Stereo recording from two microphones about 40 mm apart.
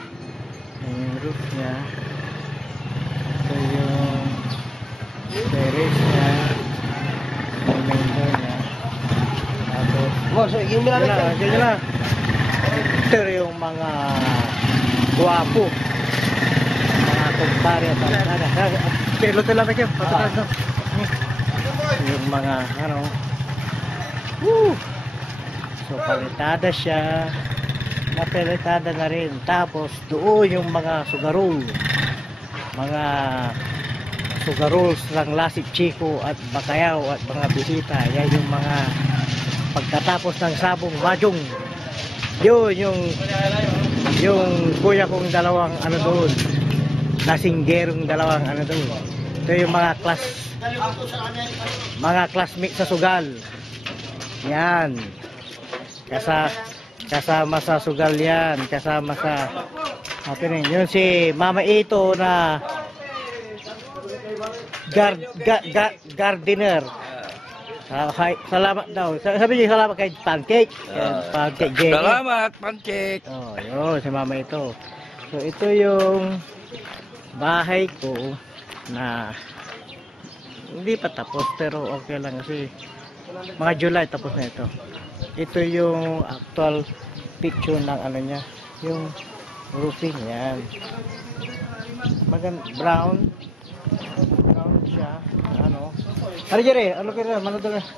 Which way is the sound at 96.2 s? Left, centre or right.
Centre.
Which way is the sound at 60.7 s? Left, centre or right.
Centre.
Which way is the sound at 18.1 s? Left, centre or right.
Centre.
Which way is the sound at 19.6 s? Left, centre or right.
Centre.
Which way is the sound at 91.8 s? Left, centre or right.
Centre.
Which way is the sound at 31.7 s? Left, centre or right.
Right.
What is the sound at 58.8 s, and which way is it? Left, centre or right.
Speech, centre.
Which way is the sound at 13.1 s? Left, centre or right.
Centre.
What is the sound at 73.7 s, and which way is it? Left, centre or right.
Speech, centre.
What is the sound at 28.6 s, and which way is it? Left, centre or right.
Speech, centre.